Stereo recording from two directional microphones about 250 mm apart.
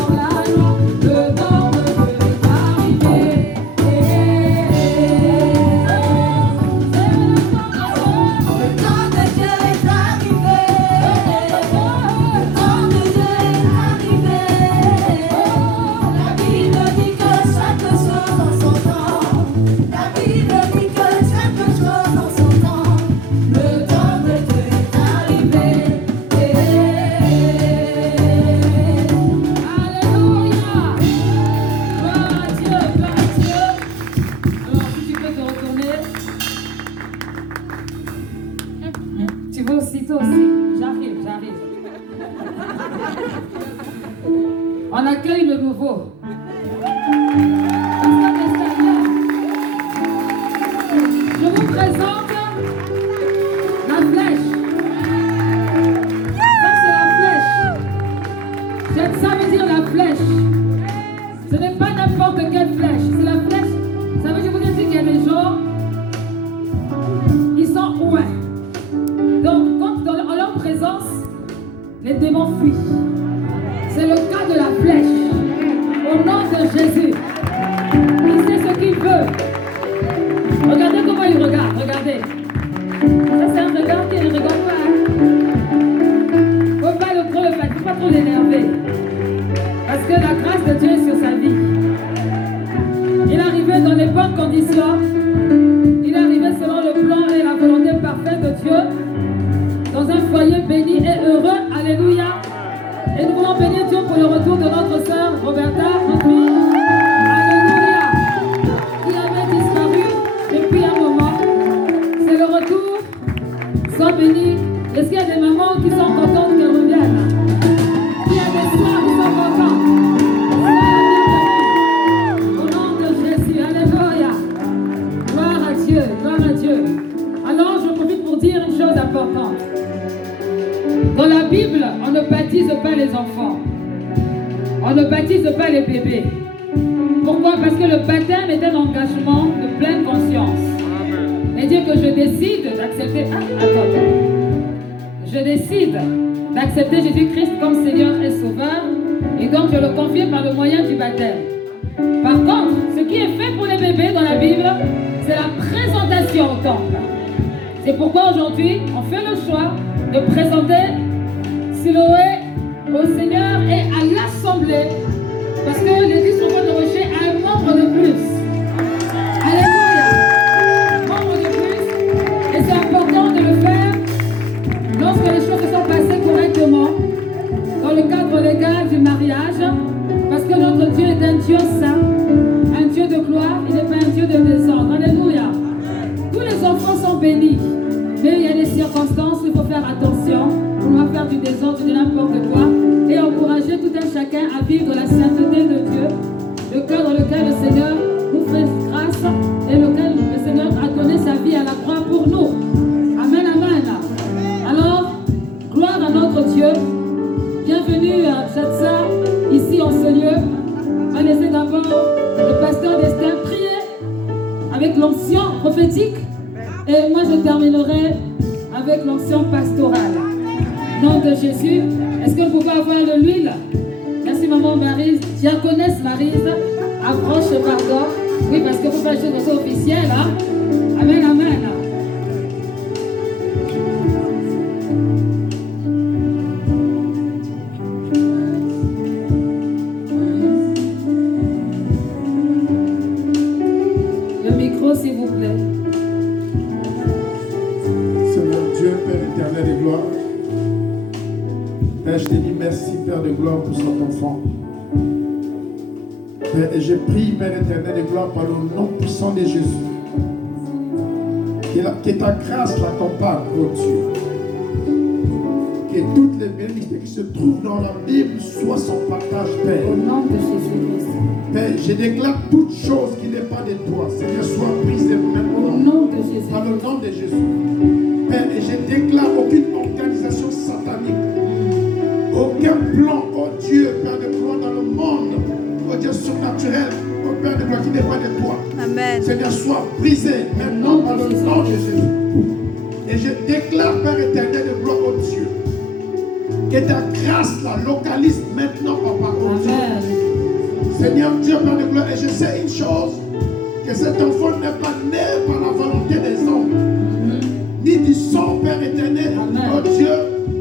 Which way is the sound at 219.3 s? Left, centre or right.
Right.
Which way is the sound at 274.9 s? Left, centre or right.
Right.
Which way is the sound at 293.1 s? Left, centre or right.
Right.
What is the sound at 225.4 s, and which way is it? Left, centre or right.
A woman's voice, right.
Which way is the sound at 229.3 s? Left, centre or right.
Right.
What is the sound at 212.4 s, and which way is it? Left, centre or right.
Music, right.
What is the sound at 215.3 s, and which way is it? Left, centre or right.
Music, right.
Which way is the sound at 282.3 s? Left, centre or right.
Right.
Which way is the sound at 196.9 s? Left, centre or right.
Right.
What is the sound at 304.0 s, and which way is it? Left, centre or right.
Music, right.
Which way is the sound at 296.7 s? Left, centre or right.
Right.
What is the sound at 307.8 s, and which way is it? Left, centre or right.
Music, right.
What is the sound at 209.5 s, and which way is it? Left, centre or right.
Music, right.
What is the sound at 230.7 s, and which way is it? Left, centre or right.
Music, right.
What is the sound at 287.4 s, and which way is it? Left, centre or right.
Music, right.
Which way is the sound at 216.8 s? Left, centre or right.
Right.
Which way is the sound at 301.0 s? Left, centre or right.
Right.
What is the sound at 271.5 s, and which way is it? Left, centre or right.
Speech, right.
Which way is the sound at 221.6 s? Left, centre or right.
Right.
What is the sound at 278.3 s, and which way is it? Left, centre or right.
Music, right.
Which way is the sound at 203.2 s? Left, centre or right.
Right.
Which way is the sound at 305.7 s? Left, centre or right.
Right.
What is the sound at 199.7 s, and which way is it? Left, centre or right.
Music, right.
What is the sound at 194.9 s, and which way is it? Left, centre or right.
Music, right.